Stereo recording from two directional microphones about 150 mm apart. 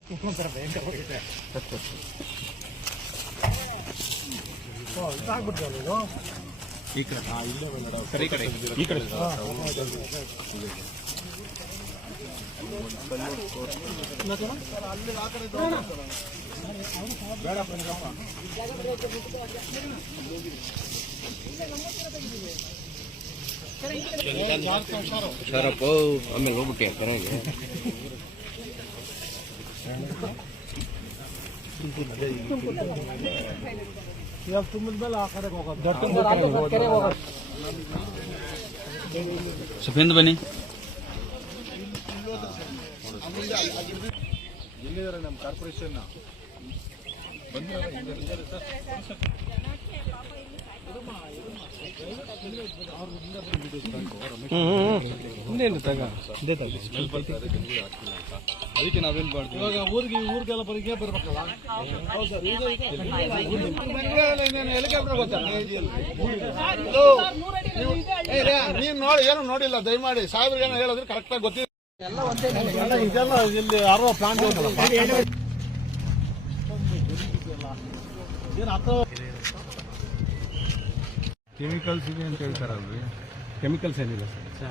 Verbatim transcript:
ಒಂಥರ ಭಯಂಕರವಾಗಿದೆ. ಇದಾಗ್ಬಿಟ್ಟು ನೀನು ಈ ಕಡೆ ಇಲ್ಲೇ ಕಡೆ ಕಡೆ ಈ ಕಡೆ ಬೇಡ ಶರಪ್ಪ ಆಮೇಲೆ ಹೋಗ್ಬಿಟ್ಟೆ ಕರೆಗೆ ಇವಾಗ ತುಂಬಿದ ಮೇಲೆ ಆ ಕಡೆಗೆ ಹೋಗೋದು. ಸುಖೇಂದ್ರ ಬನ್ನಿ. ಎಲ್ಲಿದ್ದಾರೆ ನಮ್ಮ ಕಾರ್ಪೊರೇಷನ್ ಇನ್ನೇನು ತಗ ಅದಕ್ಕೆ ನಾವೇನ್ ಮಾಡ್ತೀವಿ ಇವಾಗ ಊರಿಗೆ ಊರಿಗೆಲ್ಲ ಬರೀ ಬರ್ಬೇಕಲ್ಲ. ಹೌದು ಸರ್. ಈಗ ಹೆಲಿಕಾಪ್ಟರ್ ಗೊತ್ತಾ ನೀನ್ ನೋಡಿ ಏನು ನೋಡಿಲ್ಲ ದಯಮಾಡಿ ಸಾಹೇಬ್ರಿಗೆ ಏನೋ ಹೇಳಿದ್ರೆ ಕರೆಕ್ಟ್ ಆಗಿ ಗೊತ್ತಿಲ್ಲ. ಇದೆಲ್ಲ ಇಲ್ಲಿ ಯಾರೋ ಪ್ಲಾಂಟ್ ಕೆಮಿಕಲ್ಸ್ ಇದೆ ಅಂತ ಹೇಳ್ತಾರಲ್ರಿ. ಕೆಮಿಕಲ್ಸ್ ಏನಿಲ್ಲ ಸರ್.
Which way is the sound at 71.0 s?
5° left (ahead or behind).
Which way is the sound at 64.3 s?
40° right (ahead or behind).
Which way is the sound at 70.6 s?
30° left (ahead or behind).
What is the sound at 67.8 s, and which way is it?
A man's voice, 5° left (ahead or behind).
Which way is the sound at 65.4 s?
30° right (ahead or behind).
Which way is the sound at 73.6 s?
40° left (ahead or behind).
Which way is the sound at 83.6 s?
15° right (ahead or behind).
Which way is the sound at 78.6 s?
Centre (ahead or behind).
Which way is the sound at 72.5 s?
40° right (ahead or behind).